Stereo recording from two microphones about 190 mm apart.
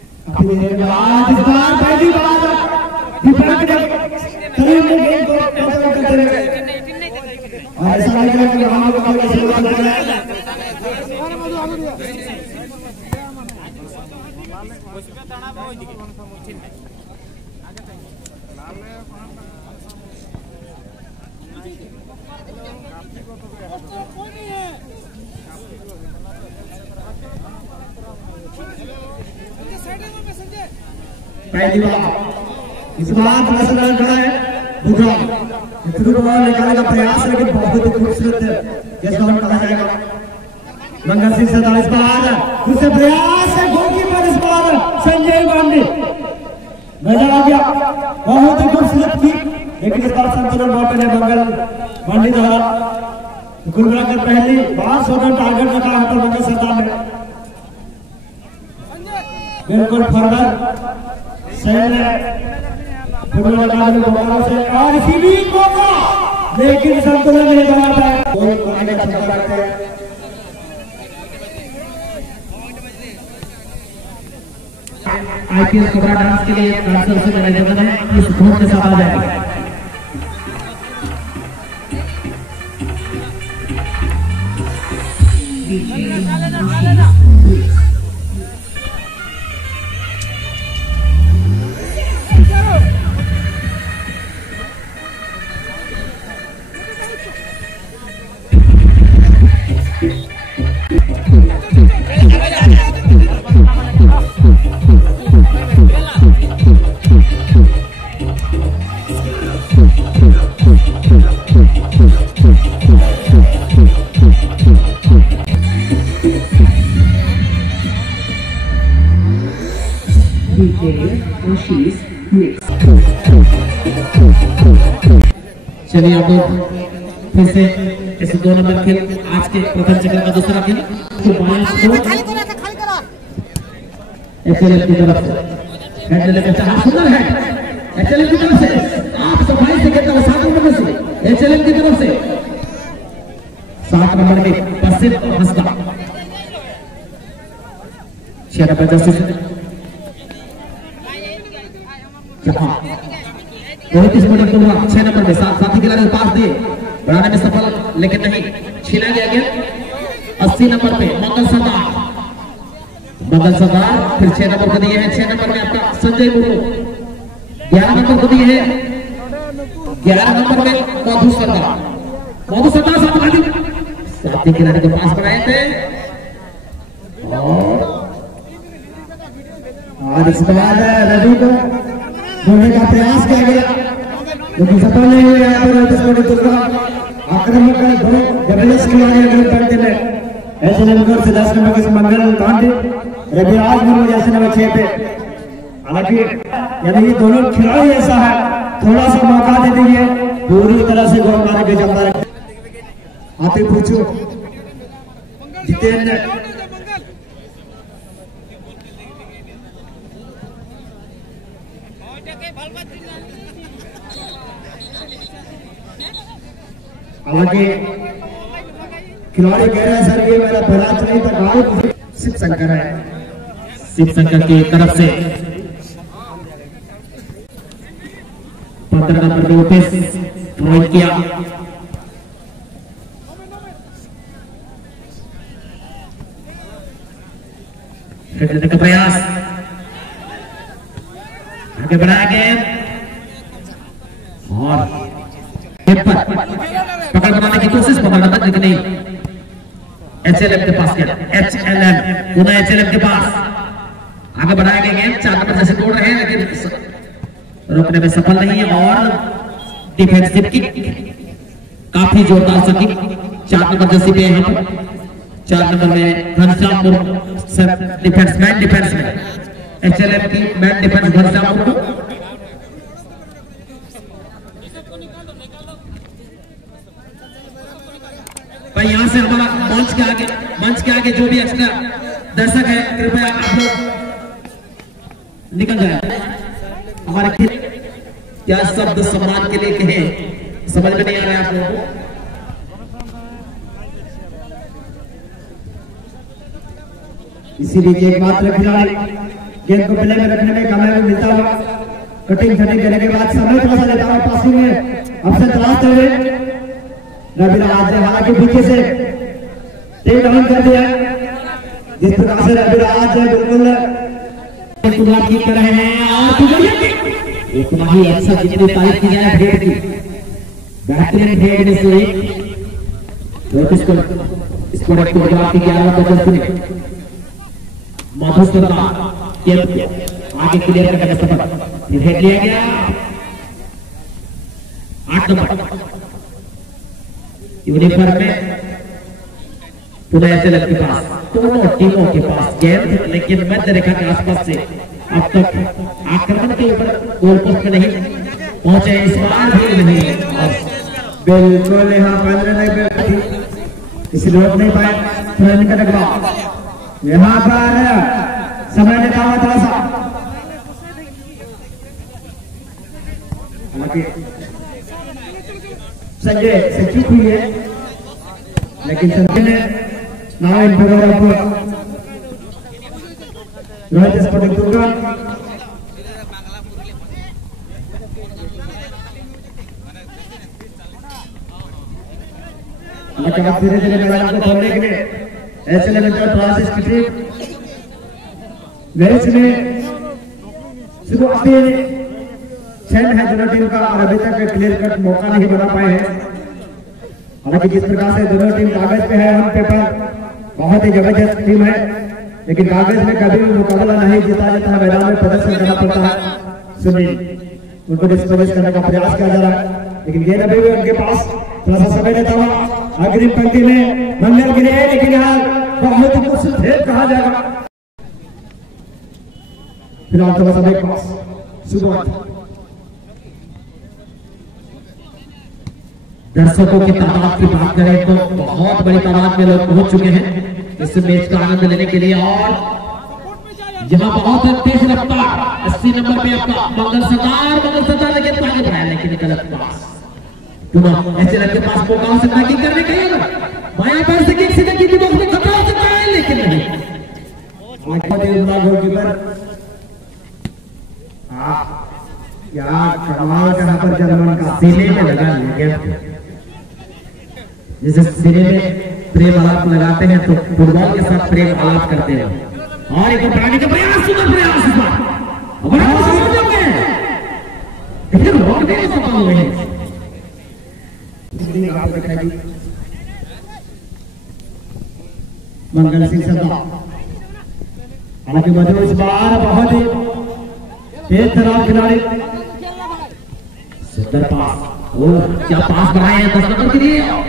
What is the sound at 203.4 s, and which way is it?
A man's voice, 60° right (ahead or behind).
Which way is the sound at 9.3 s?
45° left (ahead or behind).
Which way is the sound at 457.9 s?
65° right (ahead or behind).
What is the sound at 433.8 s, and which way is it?
A man's voice, 35° right (ahead or behind).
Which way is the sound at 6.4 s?
50° left (ahead or behind).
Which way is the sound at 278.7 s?
65° right (ahead or behind).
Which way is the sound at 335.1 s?
45° right (ahead or behind).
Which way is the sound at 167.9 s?
55° right (ahead or behind).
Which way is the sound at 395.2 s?
65° right (ahead or behind).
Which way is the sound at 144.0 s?
65° right (ahead or behind).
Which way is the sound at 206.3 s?
55° left (ahead or behind).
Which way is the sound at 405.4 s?
60° left (ahead or behind).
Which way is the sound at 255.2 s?
65° right (ahead or behind).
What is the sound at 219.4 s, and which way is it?
A man's voice, 65° right (ahead or behind).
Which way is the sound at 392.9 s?
60° right (ahead or behind).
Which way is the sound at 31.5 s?
55° right (ahead or behind).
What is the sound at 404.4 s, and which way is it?
A man's voice, 65° right (ahead or behind).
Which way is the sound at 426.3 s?
65° right (ahead or behind).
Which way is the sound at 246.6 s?
40° right (ahead or behind).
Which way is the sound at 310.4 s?
55° right (ahead or behind).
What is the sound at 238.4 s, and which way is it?
A man's voice, 60° right (ahead or behind).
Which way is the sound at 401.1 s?
60° right (ahead or behind).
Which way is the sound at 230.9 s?
20° right (ahead or behind).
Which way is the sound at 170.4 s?
40° right (ahead or behind).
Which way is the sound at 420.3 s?
65° right (ahead or behind).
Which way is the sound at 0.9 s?
30° right (ahead or behind).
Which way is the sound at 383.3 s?
50° right (ahead or behind).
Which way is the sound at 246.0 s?
20° right (ahead or behind).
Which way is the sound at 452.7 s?
70° right (ahead or behind).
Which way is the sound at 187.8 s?
60° right (ahead or behind).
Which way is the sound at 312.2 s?
45° right (ahead or behind).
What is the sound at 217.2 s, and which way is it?
A man's voice, 65° right (ahead or behind).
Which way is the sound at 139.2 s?
60° right (ahead or behind).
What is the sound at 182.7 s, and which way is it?
A man's voice, 45° right (ahead or behind).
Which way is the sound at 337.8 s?
45° right (ahead or behind).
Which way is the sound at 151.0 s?
45° left (ahead or behind).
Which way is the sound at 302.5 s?
50° right (ahead or behind).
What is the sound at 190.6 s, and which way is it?
A man's voice, 30° right (ahead or behind).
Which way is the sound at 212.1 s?
45° left (ahead or behind).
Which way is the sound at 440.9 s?
65° right (ahead or behind).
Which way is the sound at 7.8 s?
45° right (ahead or behind).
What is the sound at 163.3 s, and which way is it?
A man's voice, 50° right (ahead or behind).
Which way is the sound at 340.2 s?
60° right (ahead or behind).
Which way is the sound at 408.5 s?
60° right (ahead or behind).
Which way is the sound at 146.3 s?
45° left (ahead or behind).